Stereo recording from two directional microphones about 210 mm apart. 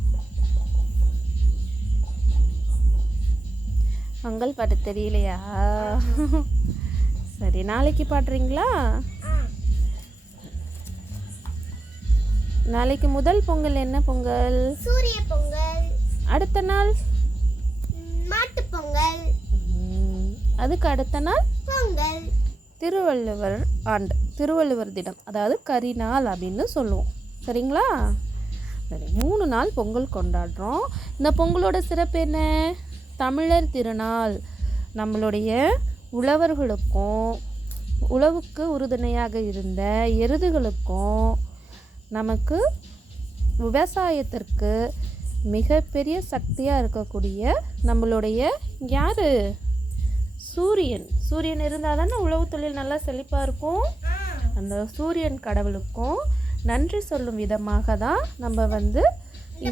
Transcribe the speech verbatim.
மங்கள் பாட்டு தெரியலையா? சரி, நாளைக்கு பாடுறீங்களா? நாளைக்கு முதல் பொங்கல் என்ன பொங்கல்? சூரிய பொங்கல். அடுத்த நாள் மாட்டு பொங்கல். அதுக்கு அடுத்த நாள் பொங்கல். திருவள்ளுவர் ஆண்டு, திருவள்ளுவர் தினம், அதாவது கரிநாள் அப்படின்னு சொல்லுவோம். சரிங்களா? சரி, மூணு நாள் பொங்கல் கொண்டாடுறோம். இந்த பொங்கலோட சிறப்பு என்ன? தமிழர் திருநாள். நம்மளுடைய உழவர்களுக்கும் உழவுக்கு உறுதுணையாக இருந்த எருதுகளுக்கும் நமக்கு விவசாயத்திற்கு மிகப்பெரிய சக்தியாக இருக்கக்கூடிய நம்மளுடைய யார்? சூரியன். சூரியன் இருந்தால் தானே உழவு தொழில் நல்லா செழிப்பாக இருக்கும். அந்த சூரியன் கடவுளுக்கும் நன்றி சொல்லும் விதமாக தான் நம்ம வந்து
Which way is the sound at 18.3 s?
15° left (ahead or behind).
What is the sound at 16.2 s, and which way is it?
A woman's voice, 10° right (ahead or behind).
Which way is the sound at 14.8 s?
10° left (ahead or behind).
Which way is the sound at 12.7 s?
5° right (ahead or behind).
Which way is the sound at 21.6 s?
15° left (ahead or behind).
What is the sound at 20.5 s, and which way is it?
Speech, centre (ahead or behind).